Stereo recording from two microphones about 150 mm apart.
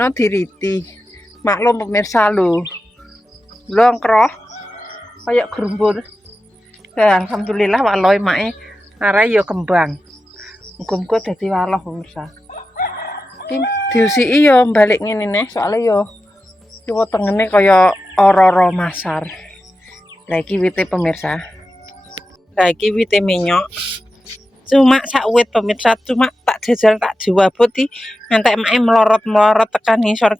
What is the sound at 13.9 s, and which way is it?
Speech, 15° left (ahead or behind).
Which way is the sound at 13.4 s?
90° left.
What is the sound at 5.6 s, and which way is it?
Speech, 5° right (ahead or behind).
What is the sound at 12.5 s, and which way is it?
Crowing, 75° left (ahead or behind).